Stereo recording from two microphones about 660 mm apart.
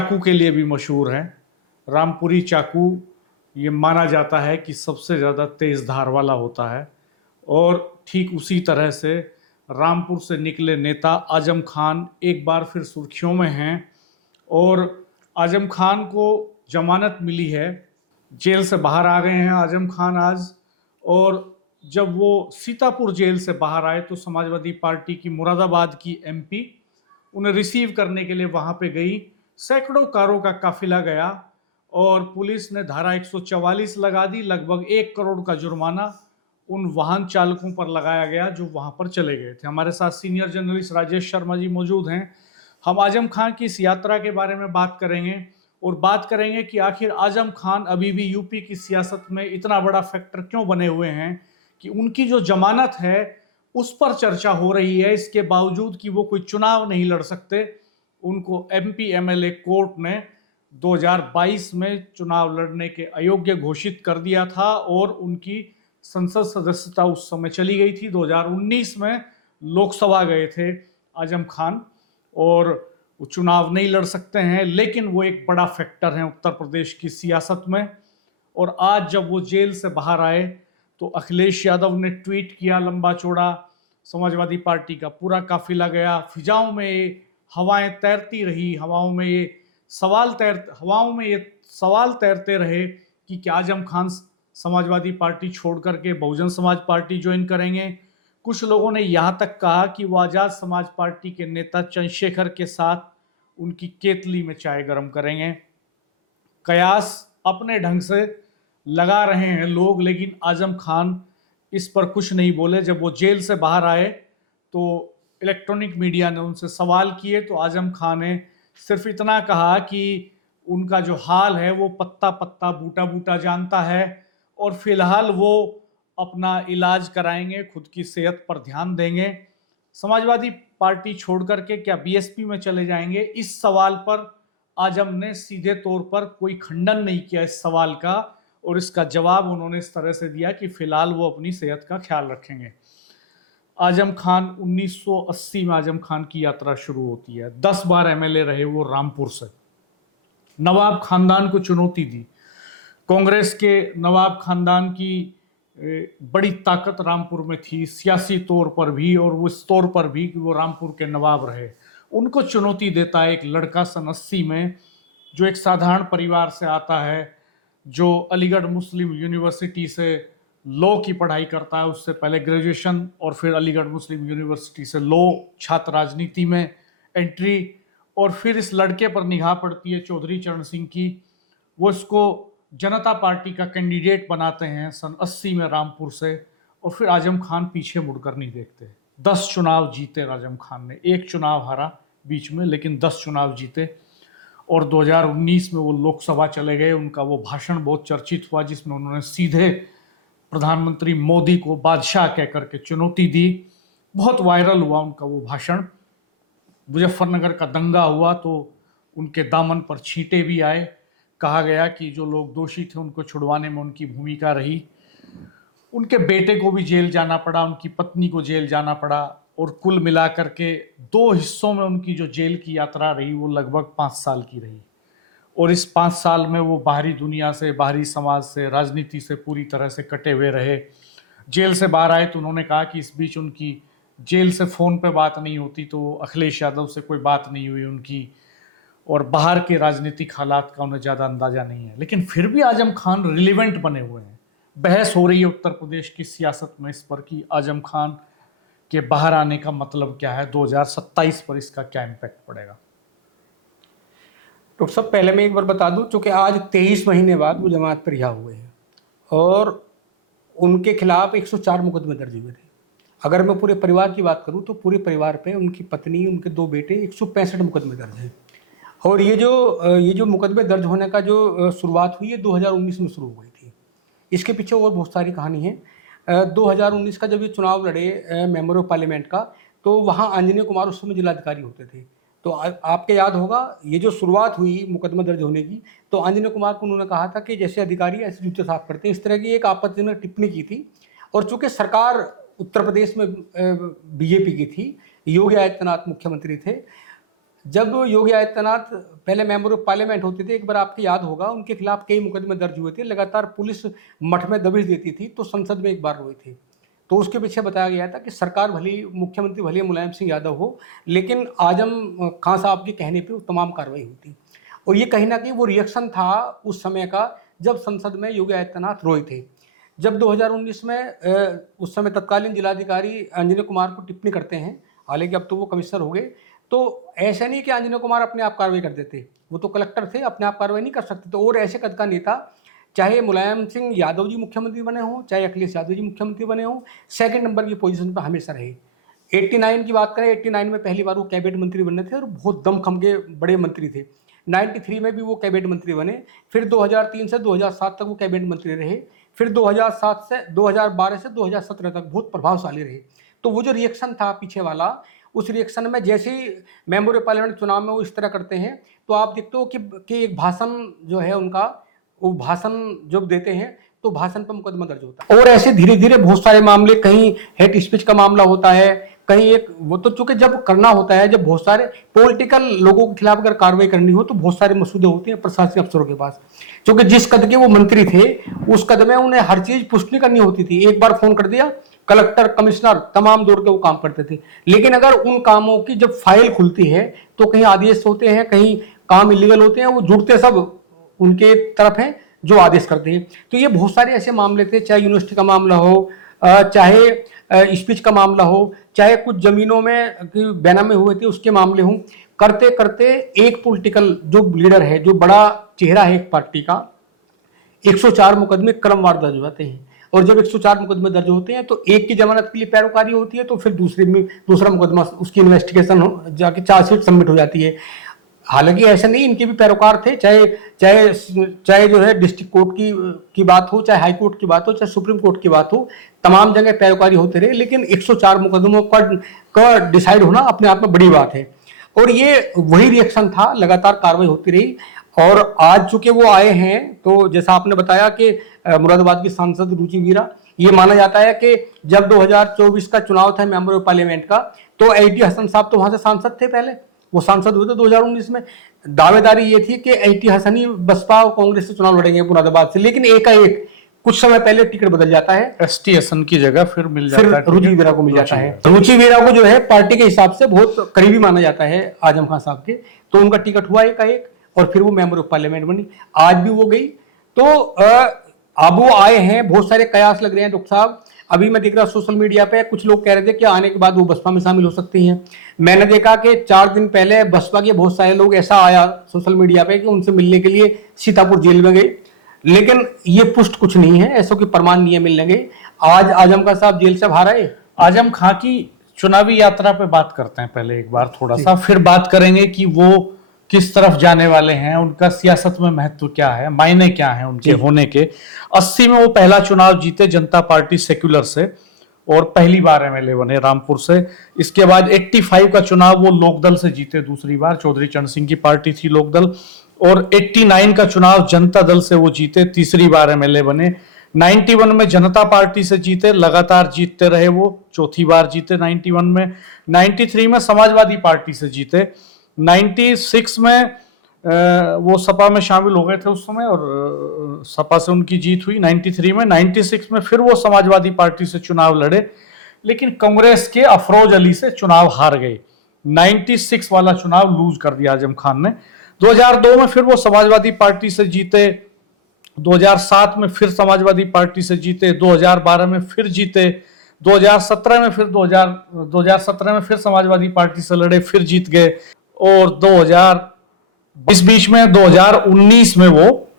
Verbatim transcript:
चाकू के लिए भी मशहूर हैं। रामपुरी चाकू ये माना जाता है कि सबसे ज़्यादा तेज़ धार वाला होता है और ठीक उसी तरह से रामपुर से निकले नेता आजम खान एक बार फिर सुर्खियों में हैं और आजम खान को जमानत मिली है, जेल से बाहर आ गए हैं आजम खान आज। और जब वो सीतापुर जेल से बाहर आए तो समाजवादी पार्टी की मुरादाबाद की एमपी उन्हें रिसीव करने के लिए वहाँ पे गई। सैकड़ों कारों का काफिला गया और पुलिस ने धारा एक सौ चवालीस लगा दी। लगभग एक करोड़ का जुर्माना उन वाहन चालकों पर लगाया गया जो वहाँ पर चले गए थे। हमारे साथ सीनियर जर्नलिस्ट राजेश शर्मा जी मौजूद हैं। हम आजम खान की इस यात्रा के बारे में बात करेंगे और बात करेंगे कि आखिर आजम खान अभी भी यूपी की सियासत में इतना बड़ा फैक्टर क्यों बने हुए हैं कि उनकी जो जमानत है उस पर चर्चा हो रही है, इसके बावजूद कि वो कोई चुनाव नहीं लड़ सकते। उनको एमपी एमएलए कोर्ट ने दो हज़ार बाईस में चुनाव लड़ने के अयोग्य घोषित कर दिया था और उनकी संसद सदस्यता उस समय चली गई थी। दो हज़ार उन्नीस में लोकसभा गए थे आजम खान और वो चुनाव नहीं लड़ सकते हैं, लेकिन वो एक बड़ा फैक्टर हैं उत्तर प्रदेश की सियासत में। और आज जब वो जेल से बाहर आए तो अखिलेश यादव ने ट्वीट किया लंबा चौड़ा, समाजवादी पार्टी का पूरा काफिला गया, फिजाओं में हवाएं तैरती रही, हवाओं में ये सवाल तैर हवाओं में ये सवाल तैरते रहे कि क्या आजम खान समाजवादी पार्टी छोड़ करके बहुजन समाज पार्टी ज्वाइन करेंगे। कुछ लोगों ने यहाँ तक कहा कि वो आज़ाद समाज पार्टी के नेता चंद्रशेखर के साथ उनकी केतली में चाय गर्म करेंगे। कयास अपने ढंग से लगा रहे हैं लोग, लेकिन आजम खान इस पर कुछ नहीं बोले। जब वो जेल से बाहर आए तो इलेक्ट्रॉनिक मीडिया ने उनसे सवाल किए तो आजम खान ने सिर्फ इतना कहा कि उनका जो हाल है वो पत्ता पत्ता बूटा बूटा जानता है और फिलहाल वो अपना इलाज कराएंगे, खुद की सेहत पर ध्यान देंगे। समाजवादी पार्टी छोड़ करके क्या बीएसपी में चले जाएंगे, इस सवाल पर आजम ने सीधे तौर पर कोई खंडन नहीं किया इस सवाल का और इसका जवाब उन्होंने इस तरह से दिया कि फिलहाल वो अपनी सेहत का ख्याल रखेंगे। आजम खान उन्नीस सौ अस्सी में आजम खान की यात्रा शुरू होती है। दस बार एमएलए रहे वो रामपुर से, नवाब खानदान को चुनौती दी। कांग्रेस के नवाब खानदान की बड़ी ताकत रामपुर में थी, सियासी तौर पर भी और उस तौर पर भी कि वो रामपुर के नवाब रहे। उनको चुनौती देता है एक लड़का सन अस्सी में जो एक साधारण परिवार से आता है, जो अलीगढ़ मुस्लिम यूनिवर्सिटी से लॉ की पढ़ाई करता है, उससे पहले ग्रेजुएशन और फिर अलीगढ़ मुस्लिम यूनिवर्सिटी से लॉ, छात्र राजनीति में एंट्री। और फिर इस लड़के पर निगाह पड़ती है चौधरी चरण सिंह की, वो इसको जनता पार्टी का कैंडिडेट बनाते हैं सन अस्सी में रामपुर से और फिर आजम खान पीछे मुड़कर नहीं देखते। दस चुनाव जीते आजम खान ने, एक चुनाव हारा बीच में लेकिन दस चुनाव जीते और दो हज़ार उन्नीस में वो लोकसभा चले गए। उनका वो भाषण बहुत चर्चित हुआ जिसमें उन्होंने सीधे प्रधानमंत्री मोदी को बादशाह कह करके चुनौती दी। बहुत वायरल हुआ उनका वो भाषण। मुजफ्फरनगर का दंगा हुआ तो उनके दामन पर छींटे भी आए, कहा गया कि जो लोग दोषी थे उनको छुड़वाने में उनकी भूमिका रही। उनके बेटे को भी जेल जाना पड़ा, उनकी पत्नी को जेल जाना पड़ा और कुल मिलाकर के दो हिस्सों में उनकी जो जेल की यात्रा रही वो लगभग पाँच साल की रही। और इस पाँच साल में वो बाहरी दुनिया से, बाहरी समाज से, राजनीति से पूरी तरह से कटे हुए रहे। जेल से बाहर आए तो उन्होंने कहा कि इस बीच उनकी जेल से फ़ोन पे बात नहीं होती, तो अखिलेश यादव से कोई बात नहीं हुई उनकी और बाहर के राजनीतिक हालात का उन्हें ज़्यादा अंदाज़ा नहीं है। लेकिन फिर भी आजम खान रिलेवेंट बने हुए हैं। बहस हो रही है उत्तर प्रदेश की सियासत में इस पर कि आजम खान के बाहर आने का मतलब क्या है, दो हज़ार सत्ताईस पर इसका क्या इम्पैक्ट पड़ेगा। डॉक्टर साहब, पहले मैं एक बार बता दूं, चूँकि आज तेईस महीने बाद वो जमात पर रिहा हुए हैं और उनके खिलाफ एक सौ चार मुकदमे दर्ज हुए थे। अगर मैं पूरे परिवार की बात करूं तो पूरे परिवार पे, उनकी पत्नी, उनके दो बेटे, एक सौ पैंसठ मुकदमे दर्ज हैं। और ये जो ये जो मुकदमे दर्ज होने का जो शुरुआत हुई है दो हज़ार उन्नीस में शुरू हो गई थी। इसके पीछे और बहुत सारी कहानी है। दो हज़ार उन्नीस का जब ये चुनाव लड़े मेंबर ऑफ पार्लियामेंट का, तो वहाँ अंजनी कुमार उस समय जिलाधिकारी होते थे। तो आपके याद होगा ये जो शुरुआत हुई मुकदमा दर्ज होने की, तो अंजनी कुमार को उन्होंने कहा था कि जैसे अधिकारी ऐसे जूते साफ करते हैं, इस तरह की एक आपत्तिजनक टिप्पणी की थी। और चूँकि सरकार उत्तर प्रदेश में बीजेपी की थी, योगी आदित्यनाथ मुख्यमंत्री थे, जब योगी आदित्यनाथ पहले मेंबर ऑफ पार्लियामेंट होते थे, एक बार आपको याद होगा उनके खिलाफ कई मुकदमे दर्ज हुए थे, लगातार पुलिस मठ में दबिश देती थी, तो संसद में एक बार हुए थे। तो उसके पीछे बताया गया था कि सरकार भली, मुख्यमंत्री भले मुलायम सिंह यादव हो, लेकिन आजम खान साहब के कहने पे वो तमाम कार्रवाई हुई थी। और ये कहीं ना कहीं वो रिएक्शन था उस समय का जब संसद में योगी आदित्यनाथ रोए थे। जब दो हज़ार उन्नीस में उस समय तत्कालीन जिलाधिकारी अंजनी कुमार को टिप्पणी करते हैं, हालांकि अब तो वो कमिश्नर हो गए, तो ऐसा नहीं कि अंजनी कुमार अपने आप कार्रवाई कर देते, वो तो कलेक्टर थे, अपने आप कार्रवाई नहीं कर सकते। तो और ऐसे कद का नेता, चाहे मुलायम सिंह यादव जी मुख्यमंत्री बने हों, चाहे अखिलेश यादव जी मुख्यमंत्री बने हों, सेकंड नंबर की पोजीशन पर हमेशा रहे। नवासी की बात करें, नवासी में पहली बार वो कैबिनेट मंत्री बने थे और बहुत दमखम के बड़े मंत्री थे। तिरानवे में भी वो कैबिनेट मंत्री बने, फिर दो हज़ार तीन से दो हज़ार सात तक वो कैबिनेट मंत्री रहे, फिर दो हज़ार सात से दो हज़ार बारह से दो हज़ार सत्रह तक बहुत प्रभावशाली रहे। तो वो जो रिएक्शन था पीछे वाला, उस रिएक्शन में जैसे ही मेंबर ऑफ पार्लियामेंट चुनाव में वो इस तरह करते हैं, तो आप देखते हो कि कि एक भाषण जो है उनका, वो भाषण जब देते हैं तो भाषण पर मुकदमा दर्ज होता है। और ऐसे धीरे धीरे बहुत सारे मामले, कहीं हेट स्पीच का मामला होता है, कहीं एक वो तो चूंकि जब करना होता है, जब बहुत सारे पॉलिटिकल लोगों के खिलाफ अगर कार्रवाई करनी हो तो बहुत सारे मसूदे होते हैं प्रशासनिक अफसरों के पास, क्योंकि जिस कद के वो मंत्री थे उस कद में उन्हें हर चीज पुष्टि करनी होती थी। एक बार फोन कर दिया, कलेक्टर, कमिश्नर तमाम दौड़ के वो काम करते थे। लेकिन अगर उन कामों की जब फाइल खुलती है तो कहीं आदेश होते हैं, कहीं काम इलीगल होते हैं, वो जुड़ते सब उनके तरफ हैं जो आदेश करते हैं। तो ये बहुत सारे ऐसे मामले थे, चाहे यूनिवर्सिटी का मामला हो, चाहे स्पीच का मामला हो, चाहे कुछ जमीनों में बेनामी हुए थे उसके मामले हों, करते करते एक पॉलिटिकल जो लीडर है, जो बड़ा चेहरा है एक पार्टी का, एक सौ चार मुकदमे क्रमवार दर्ज होते हैं। और जब एक सौ चार मुकदमे दर्ज होते हैं तो एक की जमानत के लिए पैरोकारी होती है, तो फिर दूसरे में दूसरा मुकदमा, उसकी इन्वेस्टिगेशन हो जाके चार्जशीट सबमिट हो जाती है। हालांकि ऐसा नहीं, इनके भी पैरोकार थे, चाहे चाहे चाहे जो है डिस्ट्रिक्ट कोर्ट की की बात हो, चाहे हाई कोर्ट की बात हो, चाहे सुप्रीम कोर्ट की बात हो, तमाम जगह पैरोकारी होते रहे। लेकिन एक सौ चार मुकदमों का का डिसाइड होना अपने आप में बड़ी बात है। और ये वही रिएक्शन था, लगातार कार्रवाई होती रही। और आज चूंकि वो आए हैं, तो जैसा आपने बताया कि मुरादाबाद की सांसद रुचि वीरा, ये माना जाता है कि जब दो हज़ार चौबीस का चुनाव था मेंबर ऑफ पार्लियामेंट का, तो एच डी हसन साहब तो वहां से सांसद थे, पहले वो सांसद हुए थे दो हज़ार उन्नीस में। दावेदारी ये थी कि एच डी हसन ही बसपा और कांग्रेस से चुनाव लड़ेंगे मुरादाबाद से, लेकिन एकाएक कुछ समय पहले टिकट बदल जाता है, एस टी हसन की जगह फिर मिल जाता है, रुचि वीरा को मिल जाता है। रुचि वीरा को जो है पार्टी के हिसाब से बहुत करीबी माना जाता है आजम खान साहब के, तो उनका टिकट हुआ एकाएक और फिर वो मेंबर ऑफ पार्लियामेंट बनी। आज भी वो गई। तो अब वो आए हैं, बहुत सारे कयास लग रहे हैं डॉक्टर साहब। अभी मैं देख रहा सोशल मीडिया पे कुछ लोग कह रहे थे कि आने के बाद वो बसपा में शामिल हो सकती हैं। मैंने देखा कि चार दिन पहले बसपा के बहुत सारे लोग, ऐसा आया सोशल मीडिया पे कि उनसे मिलने के लिए सीतापुर जेल में गए, लेकिन ये पुष्ट कुछ नहीं है, ऐसा कोई प्रमाण नहीं है मिलने गए। आज आजम खान साहब जेल से बाहर आए। आजम खान की चुनावी यात्रा पे बात करते हैं पहले एक बार थोड़ा सा, फिर बात करेंगे कि वो किस तरफ जाने वाले हैं, उनका सियासत में महत्व क्या है, मायने क्या हैं उनके होने के। अस्सी में वो पहला चुनाव जीते जनता पार्टी सेक्युलर से और पहली बार एमएलए बने रामपुर से। इसके बाद पचासी का चुनाव वो लोकदल से जीते दूसरी बार, चौधरी चरण सिंह की पार्टी थी लोकदल। और नवासी का चुनाव जनता दल से वो जीते, तीसरी बार एमएलए बने। इक्यानवे में जनता पार्टी से जीते, लगातार जीतते रहे, वो चौथी बार जीते इक्यानवे में। तिरानवे में समाजवादी पार्टी से जीते। छियानवे में वो सपा में शामिल हो गए थे उस समय और सपा से उनकी जीत हुई तिरानवे में। छियानवे में फिर वो समाजवादी पार्टी से चुनाव लड़े, लेकिन कांग्रेस के अफरोज अली से चुनाव हार गए। छियानवे वाला चुनाव लूज कर दिया आजम खान ने। दो हज़ार दो में फिर वो समाजवादी पार्टी से जीते, दो हज़ार सात में फिर समाजवादी पार्टी से जीते, दो हज़ार बारह में फिर जीते, दो हज़ार सत्रह में फिर दो हज़ार सत्रह में फिर समाजवादी पार्टी से लड़े, फिर जीत गए। और दो हज़ार इस बीच में दो हज़ार उन्नीस में वो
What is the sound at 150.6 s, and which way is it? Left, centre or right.
Speech, left.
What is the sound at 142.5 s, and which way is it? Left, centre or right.
Speech, left.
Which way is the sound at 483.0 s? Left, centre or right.
Right.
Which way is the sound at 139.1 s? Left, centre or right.
Left.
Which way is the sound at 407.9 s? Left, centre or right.
Right.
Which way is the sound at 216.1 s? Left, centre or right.
Left.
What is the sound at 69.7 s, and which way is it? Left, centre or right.
A man's voice, left.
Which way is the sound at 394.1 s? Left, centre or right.
Right.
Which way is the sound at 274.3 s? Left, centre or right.
Right.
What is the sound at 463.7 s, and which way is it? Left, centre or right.
Speech, right.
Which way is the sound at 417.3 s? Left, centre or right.
Right.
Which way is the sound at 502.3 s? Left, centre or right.
Left.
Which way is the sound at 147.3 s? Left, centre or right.
Left.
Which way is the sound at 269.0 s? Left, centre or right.
Right.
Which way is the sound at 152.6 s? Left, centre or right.
Left.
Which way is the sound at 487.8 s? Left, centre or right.
Left.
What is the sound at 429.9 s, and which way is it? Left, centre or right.
Speech, right.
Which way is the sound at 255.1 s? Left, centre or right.
Right.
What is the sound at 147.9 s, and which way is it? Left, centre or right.
Speech, left.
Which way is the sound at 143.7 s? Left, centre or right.
Left.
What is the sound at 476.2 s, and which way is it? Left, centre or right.
Speech, right.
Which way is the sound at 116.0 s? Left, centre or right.
Left.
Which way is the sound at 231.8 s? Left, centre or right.
Left.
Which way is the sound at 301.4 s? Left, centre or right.
Right.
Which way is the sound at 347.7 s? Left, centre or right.
Right.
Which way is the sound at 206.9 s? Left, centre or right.
Left.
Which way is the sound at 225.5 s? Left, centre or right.
Left.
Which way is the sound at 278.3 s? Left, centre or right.
Right.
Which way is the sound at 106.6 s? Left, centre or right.
Left.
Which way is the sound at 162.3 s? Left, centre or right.
Left.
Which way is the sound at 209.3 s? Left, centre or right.
Left.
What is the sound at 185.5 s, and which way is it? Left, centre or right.
Speech, left.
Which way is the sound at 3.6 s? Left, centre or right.
Left.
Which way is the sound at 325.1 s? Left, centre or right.
Right.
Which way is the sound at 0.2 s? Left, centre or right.
Left.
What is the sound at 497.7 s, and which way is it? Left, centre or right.
A man's voice, left.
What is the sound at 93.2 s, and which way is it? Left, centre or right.
Speech, left.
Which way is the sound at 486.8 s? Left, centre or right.
Right.